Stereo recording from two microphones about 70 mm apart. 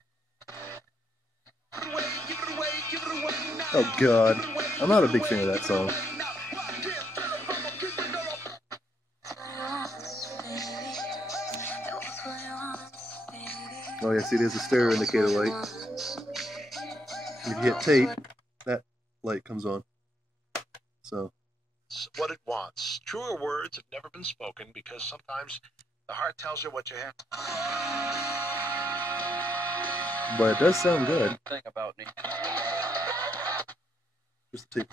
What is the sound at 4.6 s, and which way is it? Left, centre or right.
Music, left.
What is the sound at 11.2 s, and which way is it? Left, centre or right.
Music, left.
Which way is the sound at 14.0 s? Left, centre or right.
Centre.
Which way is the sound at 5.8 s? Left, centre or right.
Left.